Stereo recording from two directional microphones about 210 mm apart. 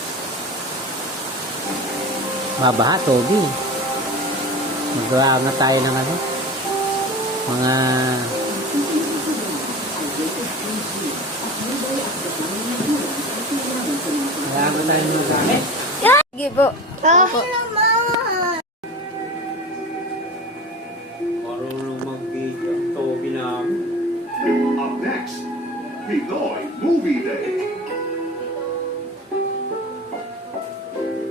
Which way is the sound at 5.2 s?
20° right (ahead or behind).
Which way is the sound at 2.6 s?
20° right (ahead or behind).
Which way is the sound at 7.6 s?
15° right (ahead or behind).